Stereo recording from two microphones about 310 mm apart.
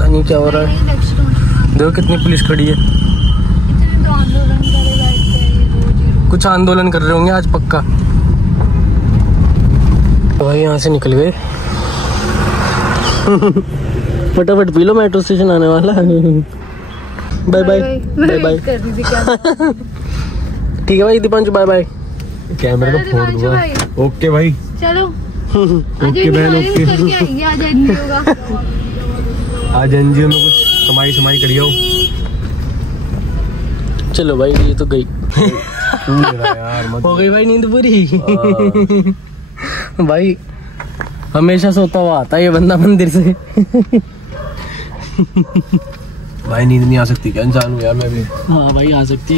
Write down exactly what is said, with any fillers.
नहीं क्या हो रहा है, देखो कितनी पुलिस खड़ी है। कुछ आंदोलन कर रहे होंगे आज पक्का। भाई यहाँ से निकल गए। फटाफट पी लो, मेट्रो स्टेशन आने वाला है। Bye bye bye bye. ठीक है भाई दीपांशु, बाय बाय। कैमरा को फोड़ दूंगा। ओके भाई चलो। ओके बहन, ओके। आज एनजीओ होगा, आज एनजीओ में कुछ कमाई शमाई कर जाओ। चलो भाई, ये तो गई यार, हो गई भाई नींद पूरी। भाई हमेशा सोता हुआ आता है ये बंदा मंदिर से। भाई नींद नहीं आ सकती क्या इंसान को यार? मैं भी हाँ भाई आ सकती।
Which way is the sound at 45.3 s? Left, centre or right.
Left.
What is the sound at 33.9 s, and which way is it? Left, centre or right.
Speech, centre.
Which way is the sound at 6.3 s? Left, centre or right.
Centre.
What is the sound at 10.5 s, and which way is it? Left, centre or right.
Speech, centre.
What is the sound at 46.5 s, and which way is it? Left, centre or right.
Speech, centre.